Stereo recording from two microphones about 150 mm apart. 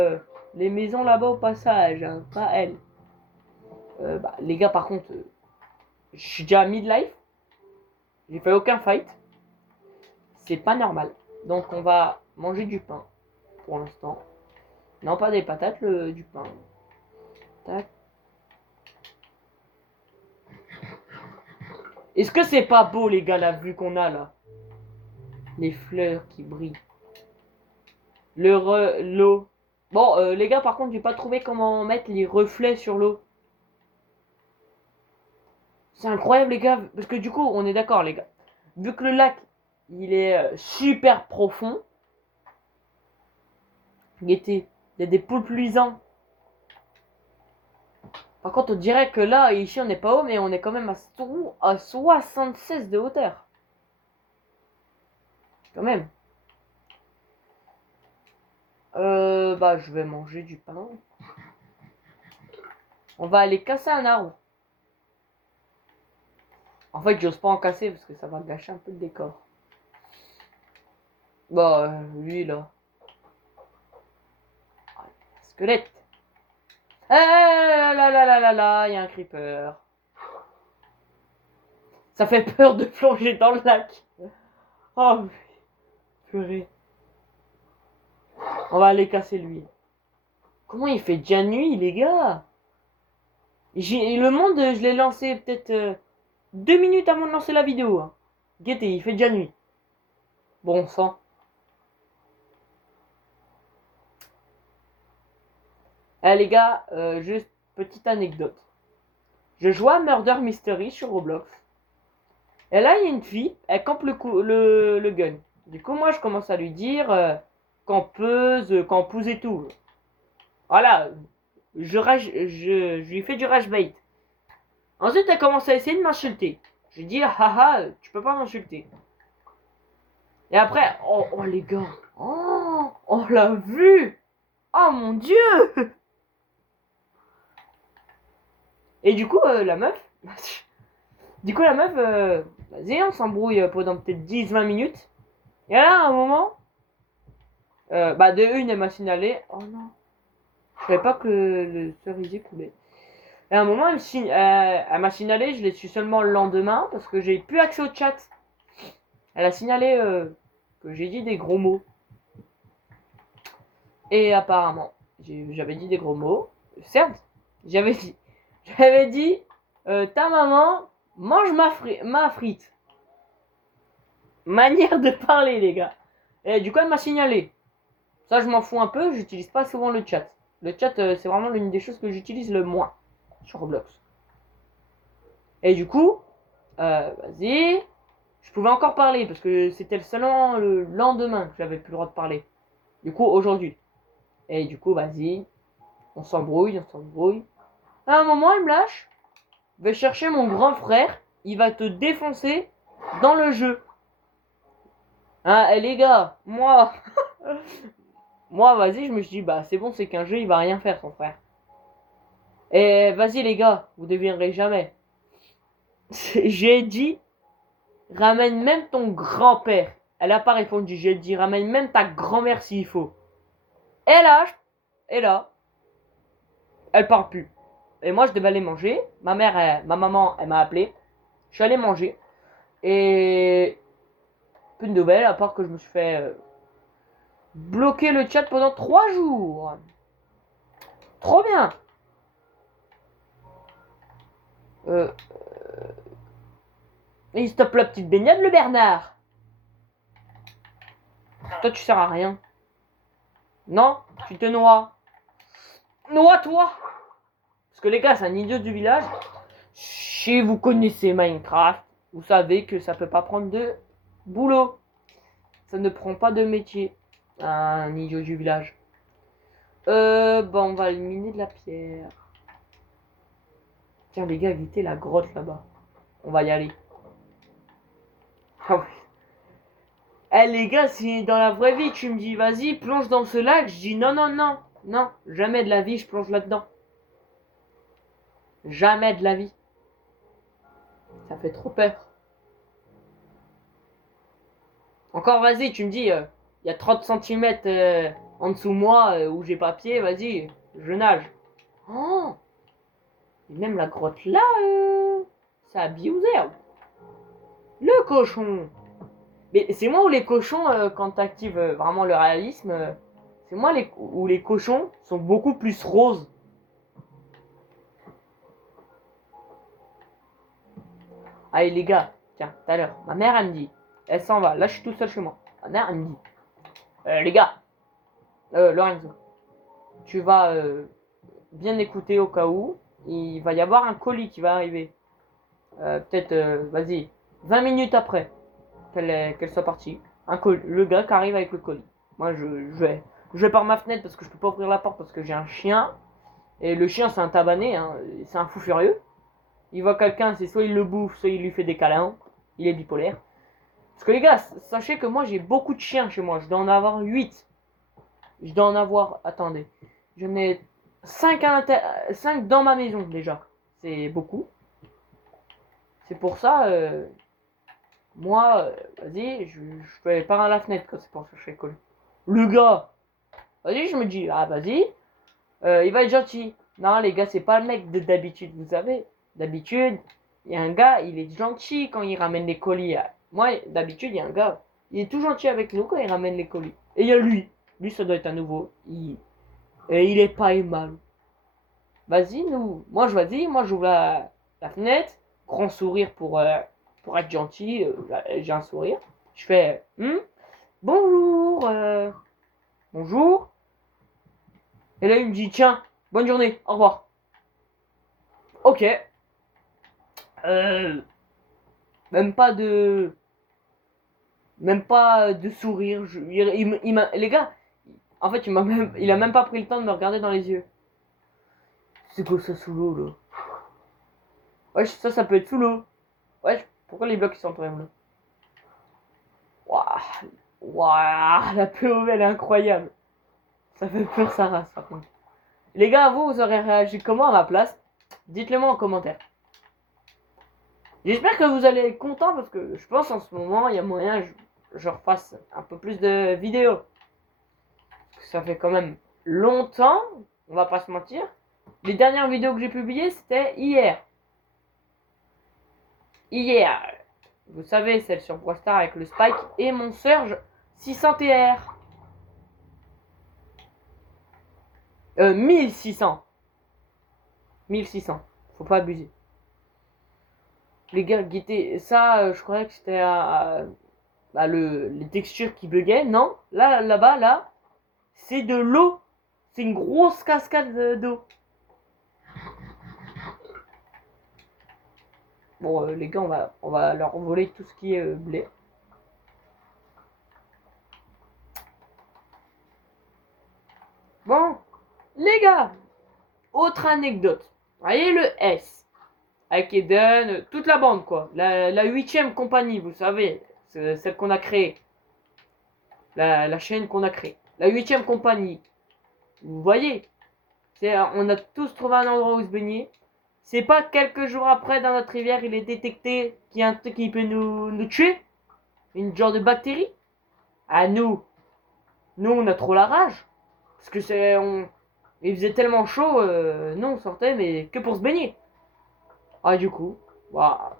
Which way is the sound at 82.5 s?
40° right (ahead or behind).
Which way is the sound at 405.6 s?
40° right (ahead or behind).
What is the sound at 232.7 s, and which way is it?
Speech, 80° right.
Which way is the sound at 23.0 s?
75° right (ahead or behind).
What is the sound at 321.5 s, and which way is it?
Speech, 90° right.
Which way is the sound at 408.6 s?
80° right.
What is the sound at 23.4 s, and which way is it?
Speech, 70° right (ahead or behind).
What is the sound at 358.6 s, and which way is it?
Speech, 35° right (ahead or behind).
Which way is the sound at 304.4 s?
Centre (ahead or behind).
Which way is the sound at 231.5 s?
80° right.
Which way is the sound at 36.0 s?
40° right (ahead or behind).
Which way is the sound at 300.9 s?
80° right.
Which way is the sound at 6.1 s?
40° right (ahead or behind).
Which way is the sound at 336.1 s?
80° right.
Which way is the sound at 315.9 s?
90° right.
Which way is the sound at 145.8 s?
40° right (ahead or behind).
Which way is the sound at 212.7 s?
40° right (ahead or behind).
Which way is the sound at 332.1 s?
35° right (ahead or behind).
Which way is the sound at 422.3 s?
45° right (ahead or behind).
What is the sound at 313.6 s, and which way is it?
Speech, 90° right.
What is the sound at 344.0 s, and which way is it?
Speech, 40° right (ahead or behind).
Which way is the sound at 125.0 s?
90° right.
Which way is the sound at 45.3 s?
40° right (ahead or behind).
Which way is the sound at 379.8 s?
80° right.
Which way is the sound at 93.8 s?
40° right (ahead or behind).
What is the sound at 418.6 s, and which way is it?
Speech, 90° right.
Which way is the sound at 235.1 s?
85° right.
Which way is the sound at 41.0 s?
35° right (ahead or behind).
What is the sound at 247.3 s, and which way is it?
A woman's voice, 80° right.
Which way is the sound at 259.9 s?
75° right (ahead or behind).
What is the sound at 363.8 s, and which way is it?
Speech, 90° right.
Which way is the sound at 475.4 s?
75° right (ahead or behind).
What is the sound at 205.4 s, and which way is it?
A woman's voice, 40° right (ahead or behind).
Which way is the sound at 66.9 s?
45° right (ahead or behind).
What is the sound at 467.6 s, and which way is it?
Speech, 45° right (ahead or behind).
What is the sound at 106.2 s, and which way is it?
Speech, 40° right (ahead or behind).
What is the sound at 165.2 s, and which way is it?
A woman's voice, 85° right.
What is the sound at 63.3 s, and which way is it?
Speech, 80° right.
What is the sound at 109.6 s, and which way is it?
Speech, 40° right (ahead or behind).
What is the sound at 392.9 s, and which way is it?
Speech, 40° right (ahead or behind).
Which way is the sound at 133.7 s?
40° right (ahead or behind).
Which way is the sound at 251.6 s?
45° right (ahead or behind).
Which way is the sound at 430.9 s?
60° right (ahead or behind).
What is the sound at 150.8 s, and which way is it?
Speech, 50° right (ahead or behind).